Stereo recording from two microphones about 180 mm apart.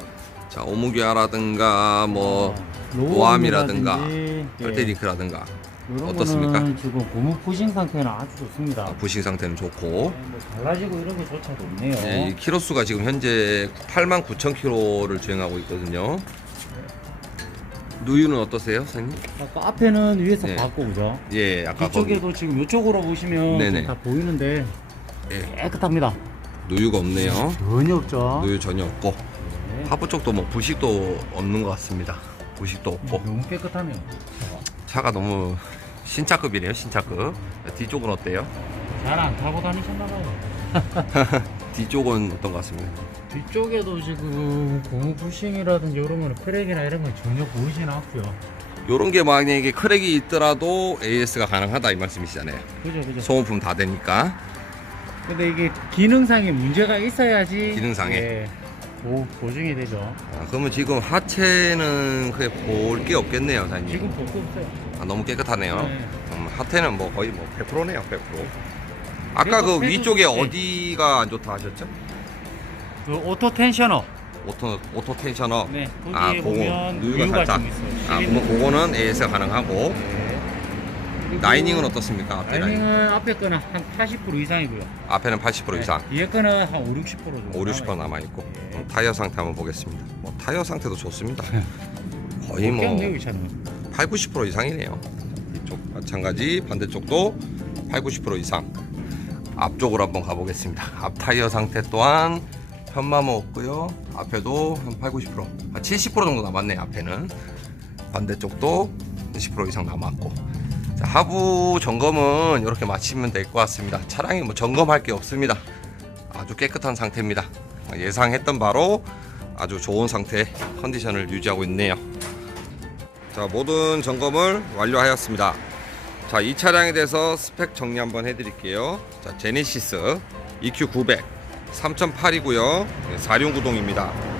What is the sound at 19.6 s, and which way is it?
Speech, 90° right.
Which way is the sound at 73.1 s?
45° right (ahead or behind).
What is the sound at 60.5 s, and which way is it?
Speech, 10° right (ahead or behind).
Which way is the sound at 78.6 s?
Centre (ahead or behind).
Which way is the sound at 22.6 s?
60° right (ahead or behind).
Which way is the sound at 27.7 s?
10° left (ahead or behind).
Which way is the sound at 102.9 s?
15° left (ahead or behind).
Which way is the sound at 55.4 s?
70° right (ahead or behind).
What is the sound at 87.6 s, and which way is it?
Speech, centre (ahead or behind).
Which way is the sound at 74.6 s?
5° left (ahead or behind).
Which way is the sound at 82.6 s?
80° right.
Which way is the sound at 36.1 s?
10° right (ahead or behind).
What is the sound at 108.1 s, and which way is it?
Speech, 15° right (ahead or behind).